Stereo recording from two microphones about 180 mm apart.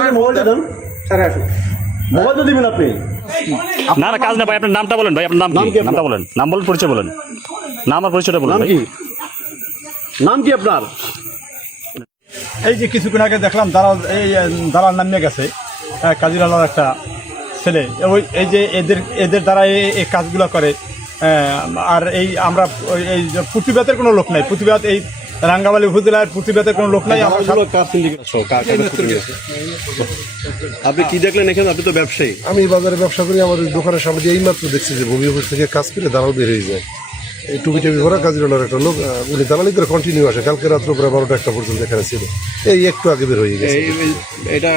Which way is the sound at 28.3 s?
70° left (ahead or behind).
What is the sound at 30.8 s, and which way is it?
Speech, 65° left (ahead or behind).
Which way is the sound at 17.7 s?
5° left (ahead or behind).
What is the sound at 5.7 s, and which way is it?
A man's voice, 20° right (ahead or behind).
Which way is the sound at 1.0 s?
5° left (ahead or behind).